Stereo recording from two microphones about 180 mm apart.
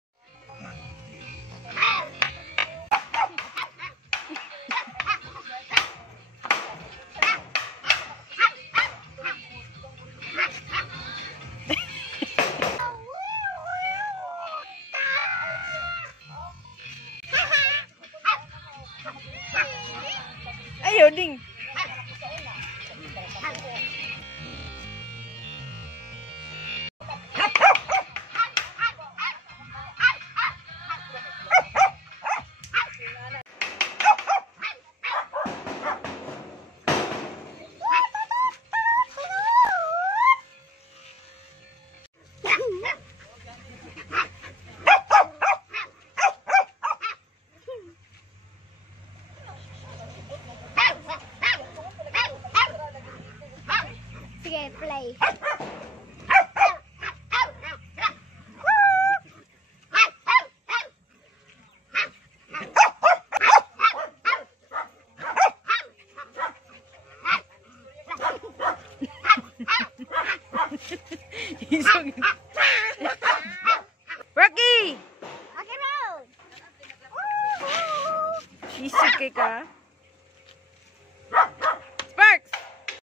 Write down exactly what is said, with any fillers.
Ayo ding. Sige, play. Rocky! Okay, roll! Isik ka?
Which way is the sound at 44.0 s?
Centre (ahead or behind).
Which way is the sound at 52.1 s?
5° right (ahead or behind).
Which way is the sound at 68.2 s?
10° left (ahead or behind).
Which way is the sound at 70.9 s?
5° right (ahead or behind).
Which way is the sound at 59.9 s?
5° right (ahead or behind).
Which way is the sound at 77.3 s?
40° left (ahead or behind).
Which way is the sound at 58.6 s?
15° left (ahead or behind).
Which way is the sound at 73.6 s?
Centre (ahead or behind).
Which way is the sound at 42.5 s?
Centre (ahead or behind).